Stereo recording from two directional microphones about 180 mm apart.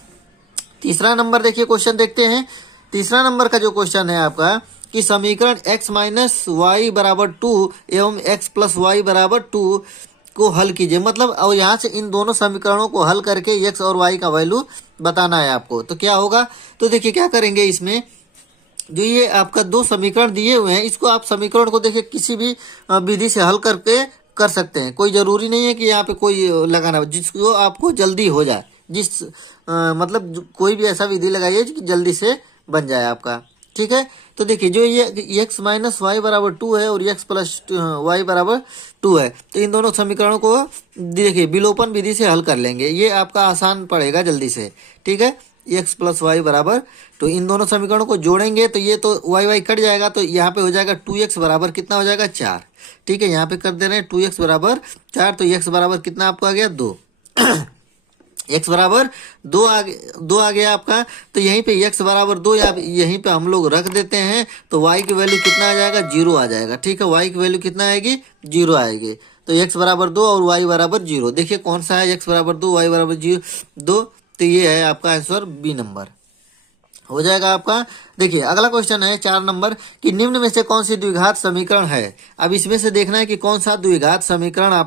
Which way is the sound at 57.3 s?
25° right (ahead or behind).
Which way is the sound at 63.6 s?
45° right (ahead or behind).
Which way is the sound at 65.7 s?
45° right (ahead or behind).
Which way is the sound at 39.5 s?
45° right (ahead or behind).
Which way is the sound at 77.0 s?
25° right (ahead or behind).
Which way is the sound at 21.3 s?
35° right (ahead or behind).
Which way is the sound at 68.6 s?
30° right (ahead or behind).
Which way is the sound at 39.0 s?
35° right (ahead or behind).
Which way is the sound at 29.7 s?
20° right (ahead or behind).